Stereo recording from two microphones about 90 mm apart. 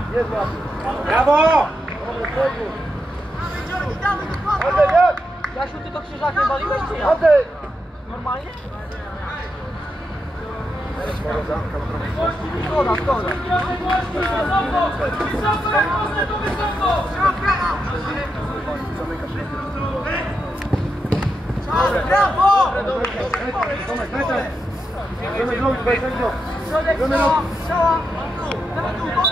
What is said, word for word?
Brawo! Jasiu, ty to krzyżakiem waliłeś, czy ja? Normalnie? Szkoda, szkoda. Brawo! Tomek,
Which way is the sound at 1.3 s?
20° right (ahead or behind).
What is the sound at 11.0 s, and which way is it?
Speech, 10° left (ahead or behind).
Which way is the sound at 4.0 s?
10° left (ahead or behind).